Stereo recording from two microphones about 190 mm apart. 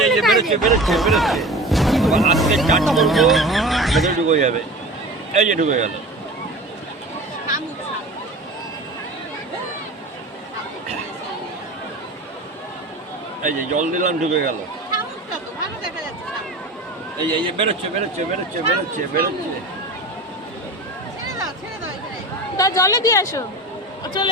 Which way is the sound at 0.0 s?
Centre (ahead or behind).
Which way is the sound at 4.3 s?
40° right (ahead or behind).